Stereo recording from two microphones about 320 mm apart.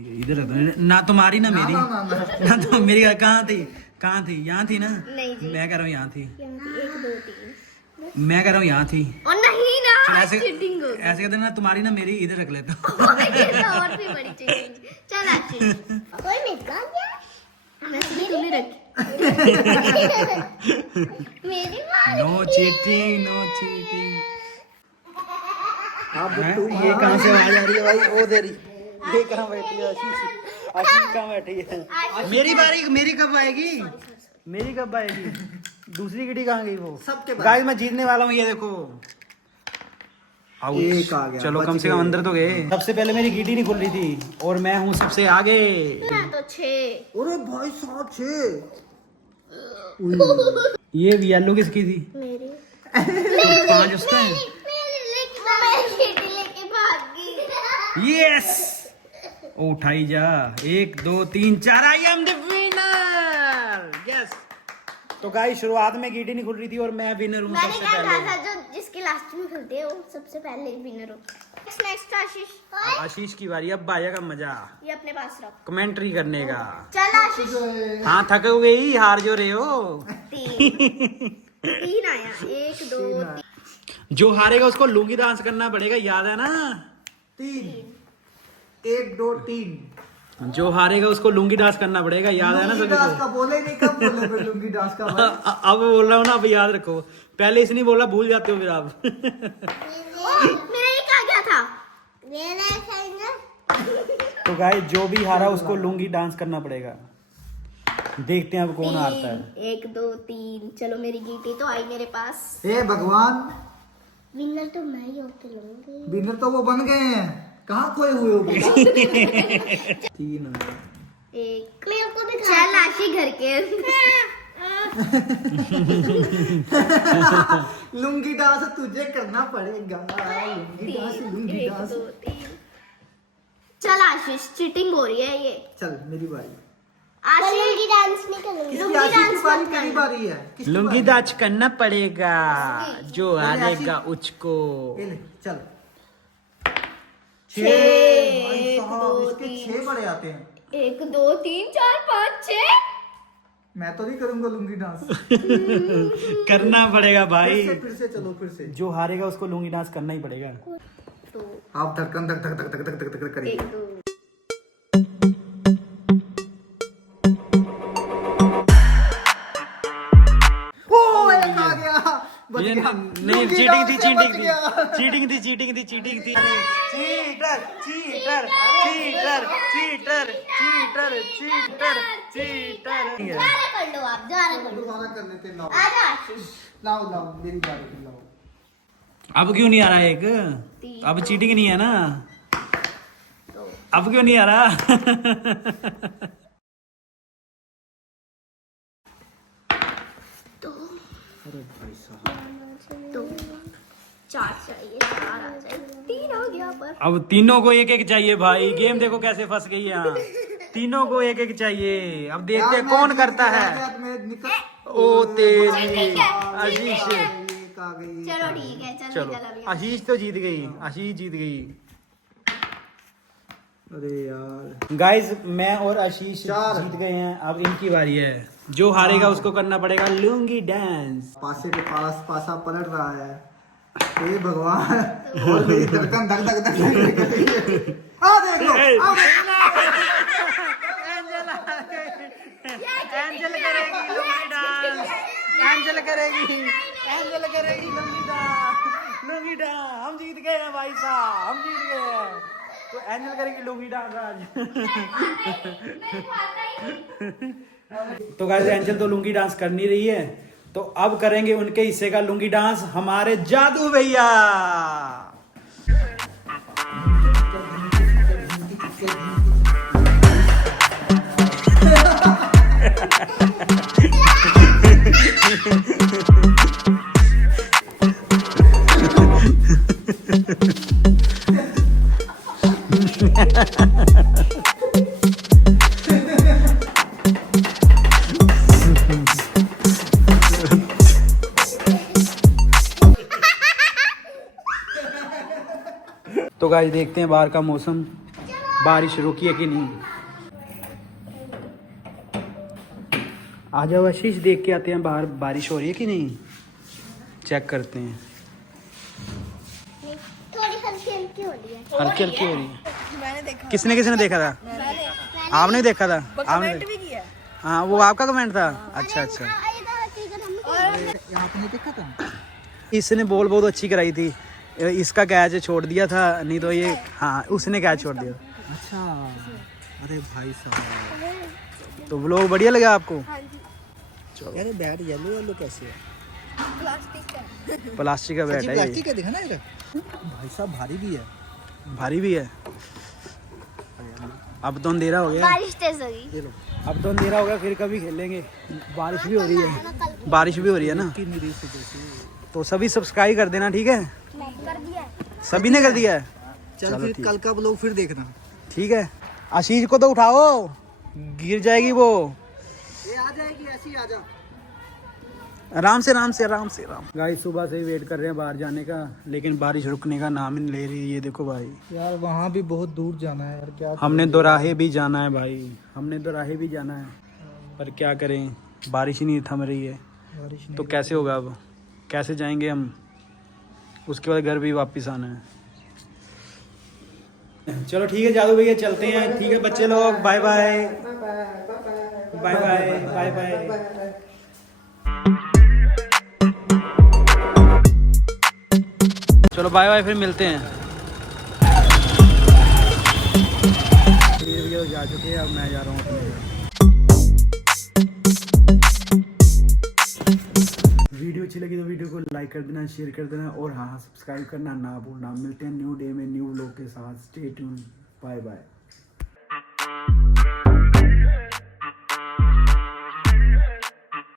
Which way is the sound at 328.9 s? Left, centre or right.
Right.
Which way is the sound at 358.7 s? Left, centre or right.
Centre.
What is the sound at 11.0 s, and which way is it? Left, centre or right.
A man's voice, right.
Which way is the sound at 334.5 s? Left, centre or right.
Right.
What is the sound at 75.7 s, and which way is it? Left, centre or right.
Speech, centre.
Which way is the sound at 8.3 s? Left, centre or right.
Right.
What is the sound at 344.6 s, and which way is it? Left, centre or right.
Speech, centre.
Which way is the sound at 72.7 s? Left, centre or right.
Centre.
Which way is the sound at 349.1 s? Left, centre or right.
Centre.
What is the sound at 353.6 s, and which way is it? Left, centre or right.
A man's voice, centre.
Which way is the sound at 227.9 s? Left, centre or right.
Right.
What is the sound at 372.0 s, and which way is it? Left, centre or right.
Speech, left.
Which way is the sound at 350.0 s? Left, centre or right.
Centre.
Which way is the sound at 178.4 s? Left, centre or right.
Centre.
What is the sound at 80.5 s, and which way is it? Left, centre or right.
Laughter, centre.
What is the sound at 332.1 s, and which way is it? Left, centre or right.
Speech, centre.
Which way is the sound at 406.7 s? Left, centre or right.
Centre.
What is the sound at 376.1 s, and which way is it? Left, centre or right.
Speech, centre.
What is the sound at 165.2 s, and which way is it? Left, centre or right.
Music, centre.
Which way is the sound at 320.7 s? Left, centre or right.
Left.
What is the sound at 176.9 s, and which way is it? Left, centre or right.
A child's voice, centre.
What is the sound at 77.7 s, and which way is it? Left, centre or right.
Speech, centre.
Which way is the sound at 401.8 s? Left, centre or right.
Centre.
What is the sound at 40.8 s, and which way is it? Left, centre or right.
A child's voice, centre.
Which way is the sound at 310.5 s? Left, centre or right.
Centre.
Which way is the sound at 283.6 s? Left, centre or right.
Centre.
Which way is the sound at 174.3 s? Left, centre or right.
Centre.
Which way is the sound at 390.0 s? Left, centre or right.
Centre.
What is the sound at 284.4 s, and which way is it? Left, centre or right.
Music, centre.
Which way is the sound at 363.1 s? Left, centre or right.
Left.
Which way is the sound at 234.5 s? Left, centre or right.
Centre.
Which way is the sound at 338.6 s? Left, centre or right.
Right.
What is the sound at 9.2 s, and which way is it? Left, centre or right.
Children playing, left.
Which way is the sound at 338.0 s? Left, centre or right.
Centre.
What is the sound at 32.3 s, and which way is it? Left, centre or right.
A man's voice, right.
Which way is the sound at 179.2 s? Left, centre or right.
Centre.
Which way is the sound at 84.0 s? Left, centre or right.
Right.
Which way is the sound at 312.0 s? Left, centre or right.
Centre.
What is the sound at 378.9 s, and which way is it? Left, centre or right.
A man's voice, centre.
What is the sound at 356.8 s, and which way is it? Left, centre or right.
Speech, right.